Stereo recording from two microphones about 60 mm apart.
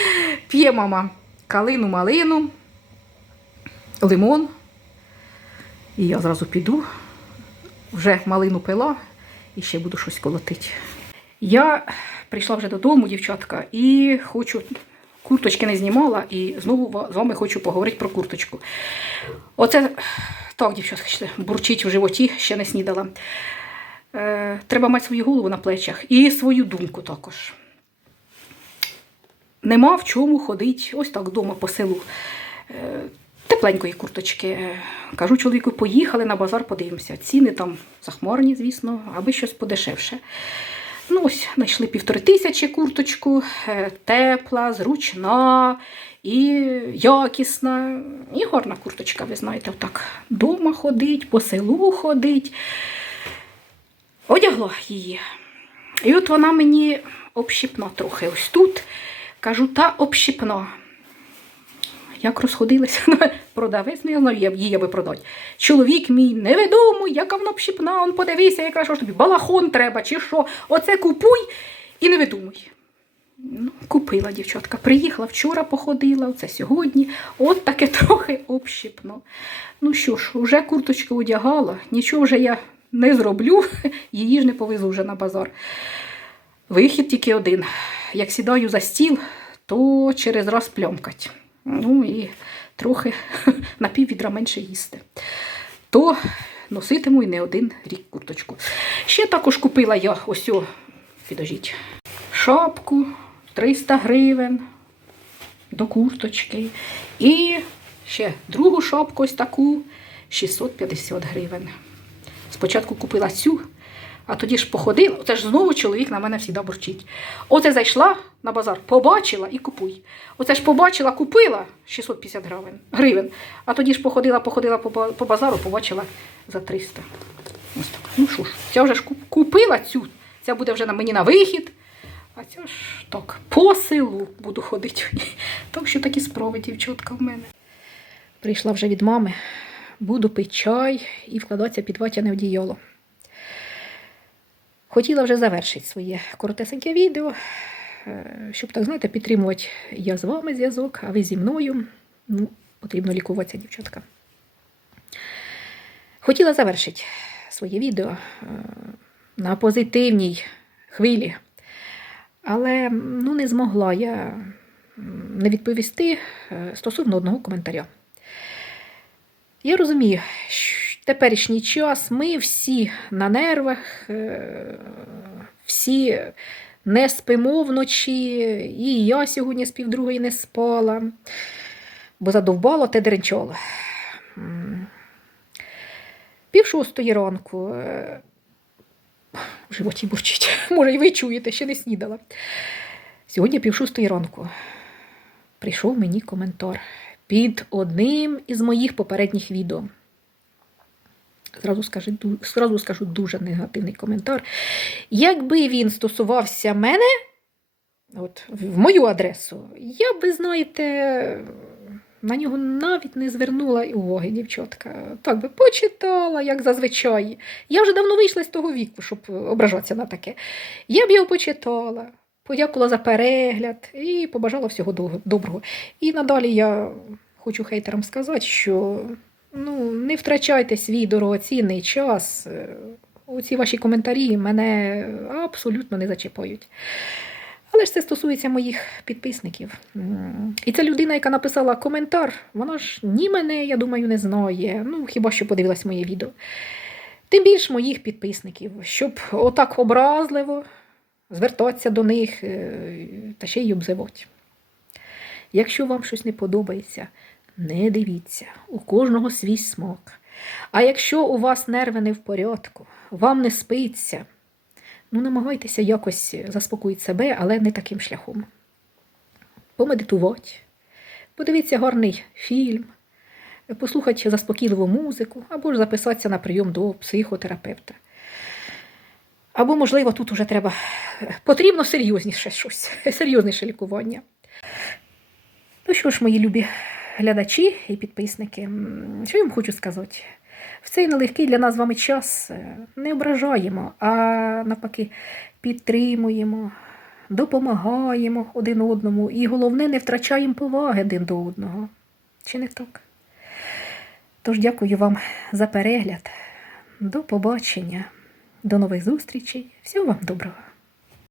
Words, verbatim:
П'є мама калину, малину, лимон. І я зразу піду. Вже малину пила і ще буду щось колотити. Я прийшла вже додому, дівчатка, і хочу... Курточки не знімала, і знову з вами хочу поговорити про курточку. Оце, так, дівчатка, бурчить в животі, ще не снідала. Е, треба мати свою голову на плечах і свою думку також. Нема в чому ходити ось так вдома по селу. Е, тепленької курточки. Кажу чоловіку, поїхали на базар, подивимося. Ціни там захмарні, звісно, аби щось подешевше. Ну, ось, знайшли півтори тисячі курточку, тепла, зручна і якісна. І гарна курточка, ви знаєте, отак вдома ходить, по селу ходить. Одягла її. І от вона мені общипна трохи ось тут. Кажу, та общипна. Як розходилася, продавець, ну я знаю, її аби продати. Чоловік мій, невідомий, яка вона общипна, он подивися, якраз що ж тобі, балахон треба, чи що. Оце купуй і невідомий. Ну, купила, дівчатка. Приїхала, вчора походила, оце сьогодні. От таке трохи общипно. Ну що ж, вже курточку одягала, нічого вже я не зроблю, її ж не повезу вже на базар. Вихід тільки один. Як сідаю за стіл, то через раз плямкать. Ну і трохи на пів відра менше їсти. То носитиму і не один рік курточку. Ще також купила я ось, о, підожіть, шапку, триста гривень до курточки. І ще другу шапку ось таку, шістсот п'ятдесят гривень. Спочатку купила цю, а тоді ж походила, оце ж знову чоловік на мене завжди бурчить. Оце зайшла на базар, побачила і купуй. Оце ж побачила, купила шістсот п'ятдесят гривень, а тоді ж походила, походила по, по базару, побачила за триста. Ось так. Ну що ж, ця вже ж купила цю, ця буде вже на мені на вихід, а ця ж так, по селу буду ходити. Так що такі справи, дівчатка, в мене. Прийшла вже від мами, буду пити чай і вкладатися під ватяне одіяло. Хотіла вже завершити своє коротесеньке відео, щоб, так знаєте, підтримувати я з вами зв'язок, а ви зі мною. Ну, потрібно лікуватися, дівчатка. Хотіла завершити своє відео на позитивній хвилі, але ну, не змогла я не відповісти стосовно одного коментаря. Я розумію, що в теперішній час ми всі на нервах, всі не спимо вночі, і я сьогодні з півдругої не спала, бо задовбало те деренчало. Пів шостої ранку, в животі бурчить, може і ви чуєте, ще не снідала. Сьогодні пів шостої ранку прийшов мені коментар під одним із моїх попередніх відео. Зразу скажу, зразу скажу дуже негативний коментар. Якби він стосувався мене, от, в мою адресу, я би, знаєте, на нього навіть не звернула уваги, дівчатка. Так би почитала, як зазвичай. Я вже давно вийшла з того віку, щоб ображатися на таке. Я б його почитала, подякувала за перегляд і побажала всього доброго. І надалі я хочу хейтерам сказати, що ну, не втрачайте свій дорогоцінний час. Оці ваші коментарі мене абсолютно не зачіпають. Але ж це стосується моїх підписників. І ця людина, яка написала коментар, вона ж ні мене, я думаю, не знає. Ну, хіба що подивилась моє відео. Тим більш моїх підписників, щоб отак образливо звертатися до них та ще й обзивати. Якщо вам щось не подобається, не дивіться, у кожного свій смак. А якщо у вас нерви не в порядку, вам не спиться, ну намагайтеся якось заспокоїти себе, але не таким шляхом. Помедитувати, подивіться гарний фільм, послухати заспокійливу музику, або ж записатися на прийом до психотерапевта. Або, можливо, тут уже треба, потрібно серйозніше щось, серйозніше лікування. Ну що ж, мої любі глядачі і підписники, що я вам хочу сказати? В цей нелегкий для нас з вами час не ображаємо, а навпаки підтримуємо, допомагаємо один одному і, головне, не втрачаємо поваги один до одного. Чи не так? Тож дякую вам за перегляд. До побачення. До нових зустрічей. Всього вам доброго.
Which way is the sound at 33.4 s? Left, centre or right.
Left.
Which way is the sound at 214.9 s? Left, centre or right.
Centre.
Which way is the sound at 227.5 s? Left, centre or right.
Centre.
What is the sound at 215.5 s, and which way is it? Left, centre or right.
A woman's voice, centre.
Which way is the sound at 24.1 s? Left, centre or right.
Left.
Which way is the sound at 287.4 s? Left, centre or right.
Left.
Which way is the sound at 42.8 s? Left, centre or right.
Left.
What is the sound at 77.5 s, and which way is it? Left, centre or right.
Speech, left.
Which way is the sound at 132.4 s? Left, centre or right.
Left.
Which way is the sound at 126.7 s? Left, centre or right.
Left.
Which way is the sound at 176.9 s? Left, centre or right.
Centre.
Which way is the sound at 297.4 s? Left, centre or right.
Left.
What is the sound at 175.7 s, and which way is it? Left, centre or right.
Speech, left.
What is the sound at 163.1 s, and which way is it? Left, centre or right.
Speech, left.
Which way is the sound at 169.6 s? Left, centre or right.
Left.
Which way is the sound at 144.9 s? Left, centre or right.
Left.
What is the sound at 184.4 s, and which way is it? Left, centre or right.
Beatboxing, centre.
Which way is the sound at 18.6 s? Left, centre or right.
Left.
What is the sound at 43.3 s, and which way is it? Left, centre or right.
Speech, left.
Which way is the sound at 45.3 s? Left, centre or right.
Left.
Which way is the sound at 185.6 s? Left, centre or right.
Left.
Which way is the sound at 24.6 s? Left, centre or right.
Left.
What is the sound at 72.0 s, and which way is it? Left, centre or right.
Speech, left.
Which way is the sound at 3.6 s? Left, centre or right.
Left.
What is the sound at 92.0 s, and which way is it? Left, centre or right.
Speech, left.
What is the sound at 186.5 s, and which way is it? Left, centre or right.
Speech, left.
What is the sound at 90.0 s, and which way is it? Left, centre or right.
Speech, left.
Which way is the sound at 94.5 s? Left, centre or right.
Left.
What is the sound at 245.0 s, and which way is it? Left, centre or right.
Speech, left.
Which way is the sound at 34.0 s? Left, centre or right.
Left.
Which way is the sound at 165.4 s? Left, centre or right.
Left.